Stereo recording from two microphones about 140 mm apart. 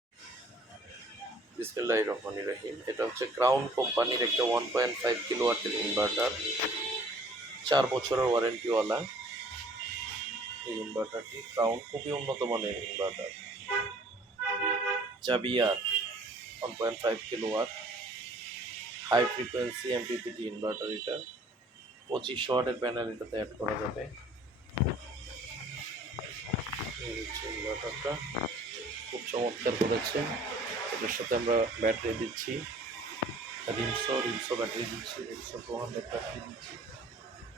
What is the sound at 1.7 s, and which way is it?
Speech, 20° right (ahead or behind).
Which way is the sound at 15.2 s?
35° right (ahead or behind).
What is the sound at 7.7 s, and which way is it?
Speech, 30° right (ahead or behind).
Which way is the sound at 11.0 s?
25° right (ahead or behind).